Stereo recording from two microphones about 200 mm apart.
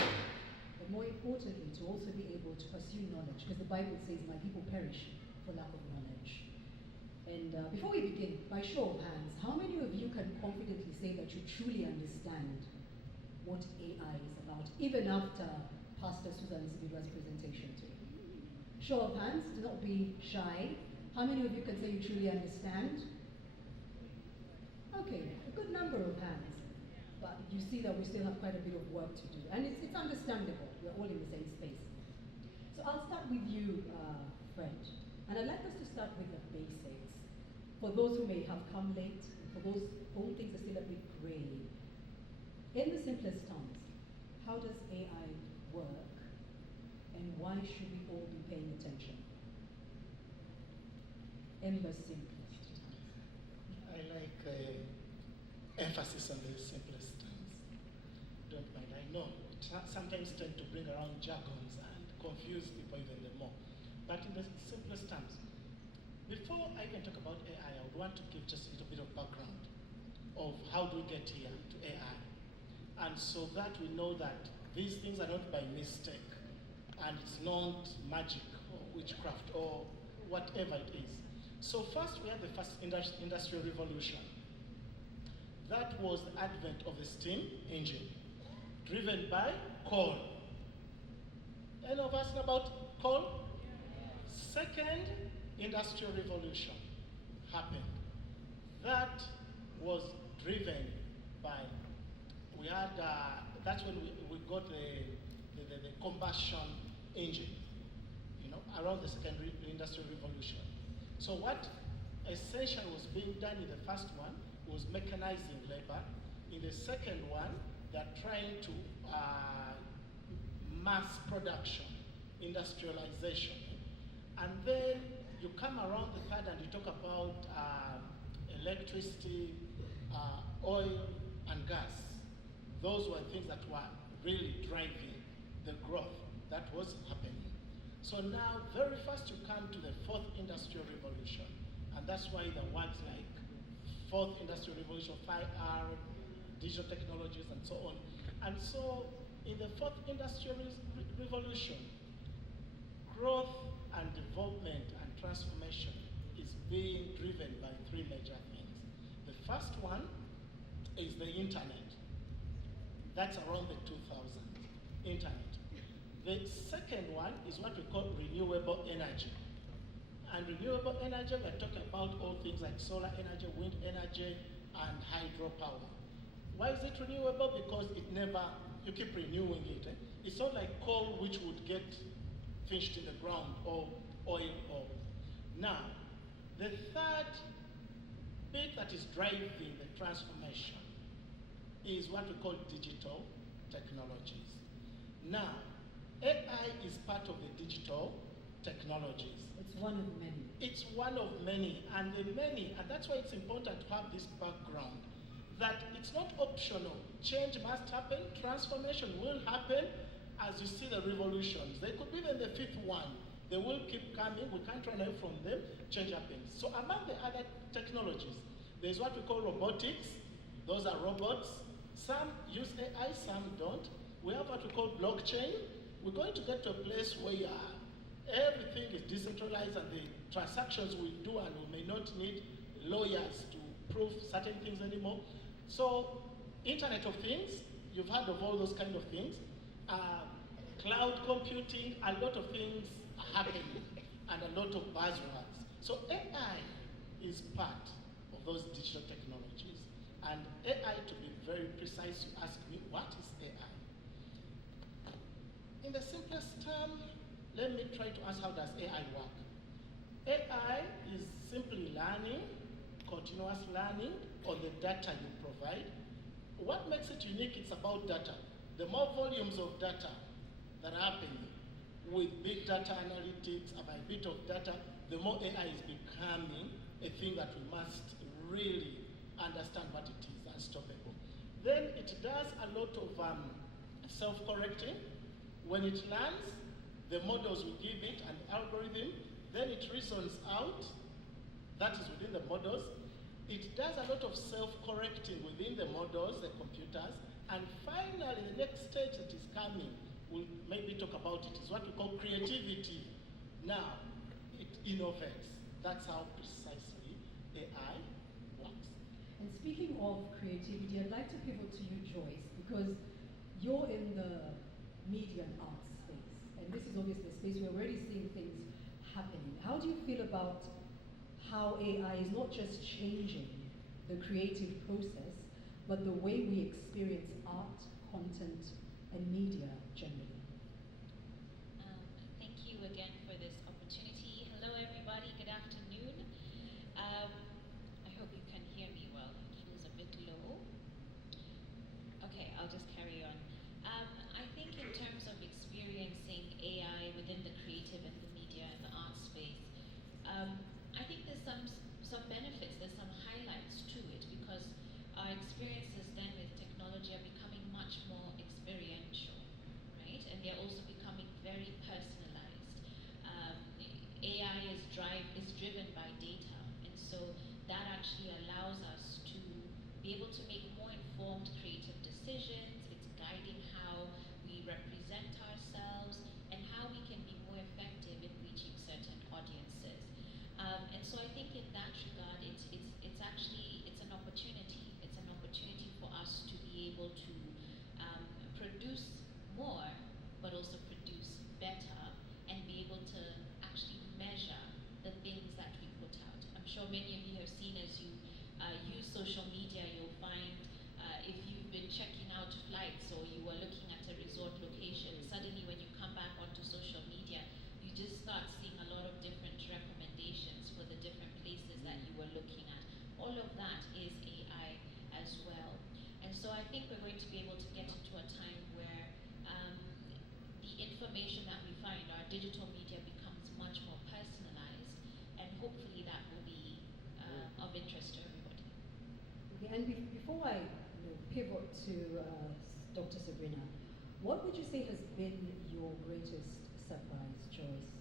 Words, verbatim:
But more importantly, to also be able to pursue knowledge, because the Bible says, my people perish for lack of knowledge. And uh, before we begin, by show of hands, how many of you can confidently say that you truly understand what A I is about, even after Pastor Susan Zibiba's presentation today? Show of hands, do not be shy. How many of you can say you truly understand? Okay, a good number of hands. But you see that we still have quite a bit of work to do. And it's, it's understandable. We're all in the same space. So I'll start with you, uh, Fred. And I'd like us to start with the basics. For those who may have come late, for those whom things are still a bit gray. In the simplest terms, how does A I work? And why should we all be paying attention? In the simplest terms. I like uh, emphasis on the simplest terms. Don't mind. I know it sometimes tend to bring around jargons and confuse people even the more. But in the simplest terms, before I even talk about A I, I would want to give just a little bit of background of how do we get here to A I. And so that we know that these things are not by mistake, and it's not magic or witchcraft or whatever it is. So first we had the first industrial revolution. That was the advent of the steam engine, driven by coal. Any of us know about coal? Second industrial revolution happened. That was driven by, we had, uh, that's when we, we got the, the, the, the combustion engine, you know, around the second re industrial revolution. So what essentially was being done in the first one was mechanizing labor. In the second one, they're trying to uh, mass production, industrialization. And then you come around the third and you talk about uh, electricity, uh, oil, and gas. Those were things that were really driving the growth that was happening. So now, very fast you come to the fourth industrial revolution. And that's why the words like fourth industrial revolution, five R, digital technologies, and so on. And so in the fourth industrial re revolution, growth and development and transformation is being driven by three major things. The first one is the internet. That's around the two thousands, internet. The second one is what we call renewable energy. And renewable energy, we're talking about all things like solar energy, wind energy, and hydropower. Why is it renewable? Because it never, you keep renewing it. Eh? It's not like coal which would get finished in the ground, or oil. Or now, the third bit that is driving the transformation is what we call digital technologies. Now, A I is part of the digital technologies. It's one of many. It's one of many, and the many, and that's why it's important to have this background, that it's not optional. Change must happen, transformation will happen as you see the revolutions. They could be even the fifth one. They will keep coming, we can't run away from them, change happens. So among the other technologies, there's what we call robotics. Those are robots, Some use A I, some don't. We have what we call blockchain. We're going to get to a place where uh, everything is decentralized and the transactions we do, and we may not need lawyers to prove certain things anymore. So, Internet of Things, you've heard of all those kind of things. Uh, cloud computing, a lot of things are happening, and a lot of buzzwords. So A I is part of those digital technologies. And A I, to be very precise, you ask me, what is A I? In the simplest term, let me try to ask, how does A I work? A I is simply learning, continuous learning on the data you provide. What makes it unique? It's about data. The more volumes of data that are happening with big data analytics, about a bit of data, the more A I is becoming a thing that we must really understand what it is, unstoppable. Then it does a lot of um, self-correcting. When it learns, the models we give it, an algorithm, then it reasons out, that is within the models. It does a lot of self-correcting within the models, the computers, and finally the next stage that is coming, we'll maybe talk about it, is what we call creativity. Now, it innovates. That's how precisely A I works. And speaking of creativity, I'd like to pivot to you, Joyce, because you're in the media and arts space, and this is obviously a space where we're already seeing things happening. How do you feel about how A I is not just changing the creative process, but the way we experience art, content, and media generally? Um, thank you again for this opportunity. Hello everybody, good afternoon. Um, I hope you can hear me well. It feels a bit low. Okay, I'll just carry on. Um, I think in terms of experiencing A I within the creative and the media and the art space, um, I think there's some some benefits, there's some highlights to it, because our experiences then with technology are becoming much more experiential, right? And they're also becoming very personalized. Um, A I is drive is driven by data, and so that actually allows us to be able to make more informed creative decisions. It's guiding how we represent ourselves and how we can be more effective in reaching certain audiences. Um, and so I think in that regard, it's, it's, it's actually, it's an opportunity. It's an opportunity for us to be able to um, produce more, but also produce better, and be able to actually measure the things that we put out. I'm sure many of you have seen, as you uh, use social media, you'll find uh, if you've been checking out flights or you are looking at a resort location, suddenly when you come back onto social media, you just start seeing a lot of different recommendations for the different places that you were looking at. All of that is A I as well. And so I think we're going to be able to get into a time where um, the information that we find, our digital media, becomes much more personalized, and hopefully that will be uh, of interest to everybody. Okay, and be before I you know, pivot to uh, Doctor Sabrina, what would you say has been your greatest surprise, Joyce?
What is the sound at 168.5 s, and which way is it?
A man's voice, 30° left (ahead or behind).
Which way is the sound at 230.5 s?
30° left (ahead or behind).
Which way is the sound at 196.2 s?
25° left (ahead or behind).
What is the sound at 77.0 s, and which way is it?
A man's voice, 25° left (ahead or behind).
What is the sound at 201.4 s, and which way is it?
A man's voice, 25° left (ahead or behind).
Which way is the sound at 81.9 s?
35° left (ahead or behind).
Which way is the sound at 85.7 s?
25° left (ahead or behind).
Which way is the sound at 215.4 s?
25° left (ahead or behind).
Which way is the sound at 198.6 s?
30° left (ahead or behind).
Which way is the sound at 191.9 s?
30° left (ahead or behind).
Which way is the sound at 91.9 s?
25° left (ahead or behind).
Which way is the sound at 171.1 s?
30° left (ahead or behind).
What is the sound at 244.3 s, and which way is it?
A man's voice, 25° left (ahead or behind).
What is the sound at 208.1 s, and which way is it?
A man's voice, 25° left (ahead or behind).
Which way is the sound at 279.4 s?
30° left (ahead or behind).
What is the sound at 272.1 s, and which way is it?
A man's voice, 30° left (ahead or behind).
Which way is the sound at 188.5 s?
25° left (ahead or behind).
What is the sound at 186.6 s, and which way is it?
Speech, 30° left (ahead or behind).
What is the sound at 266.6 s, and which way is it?
A man's voice, 25° left (ahead or behind).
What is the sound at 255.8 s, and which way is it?
A man's voice, 30° left (ahead or behind).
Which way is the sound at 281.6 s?
25° left (ahead or behind).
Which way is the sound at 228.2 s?
25° left (ahead or behind).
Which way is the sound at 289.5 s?
25° left (ahead or behind).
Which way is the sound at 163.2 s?
25° left (ahead or behind).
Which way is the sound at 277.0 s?
30° left (ahead or behind).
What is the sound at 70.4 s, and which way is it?
A man's voice, 25° left (ahead or behind).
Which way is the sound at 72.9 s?
25° left (ahead or behind).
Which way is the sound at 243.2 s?
25° left (ahead or behind).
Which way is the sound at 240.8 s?
25° left (ahead or behind).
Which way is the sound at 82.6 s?
25° left (ahead or behind).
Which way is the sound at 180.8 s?
30° left (ahead or behind).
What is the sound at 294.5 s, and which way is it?
A woman's voice, 30° left (ahead or behind).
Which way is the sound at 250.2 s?
25° left (ahead or behind).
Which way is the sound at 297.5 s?
25° left (ahead or behind).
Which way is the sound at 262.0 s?
30° left (ahead or behind).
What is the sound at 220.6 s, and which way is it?
A man's voice, 25° left (ahead or behind).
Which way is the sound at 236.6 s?
25° left (ahead or behind).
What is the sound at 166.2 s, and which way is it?
A man's voice, 30° left (ahead or behind).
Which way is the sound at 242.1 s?
25° left (ahead or behind).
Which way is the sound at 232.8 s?
30° left (ahead or behind).